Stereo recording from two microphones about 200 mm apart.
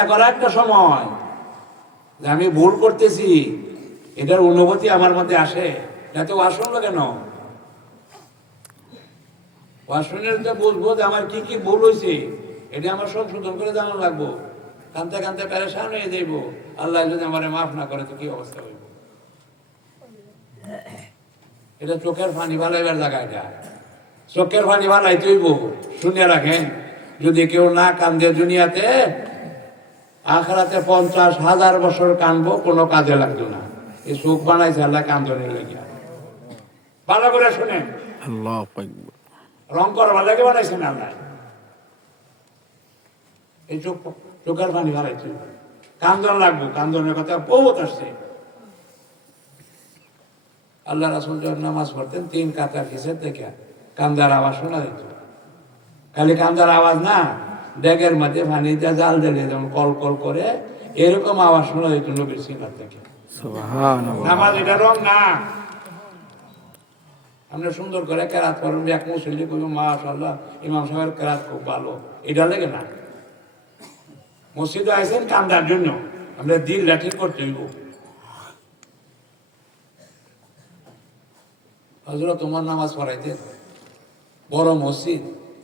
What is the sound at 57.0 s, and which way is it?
Speech, 55° right (ahead or behind).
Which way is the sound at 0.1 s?
55° right (ahead or behind).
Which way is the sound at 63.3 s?
10° right (ahead or behind).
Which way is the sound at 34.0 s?
55° right (ahead or behind).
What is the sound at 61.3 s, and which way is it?
Speech, 55° right (ahead or behind).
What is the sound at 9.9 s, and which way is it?
A man's voice, 55° right (ahead or behind).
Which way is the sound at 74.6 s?
55° right (ahead or behind).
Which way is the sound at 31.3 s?
55° right (ahead or behind).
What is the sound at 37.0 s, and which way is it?
A man's voice, 55° right (ahead or behind).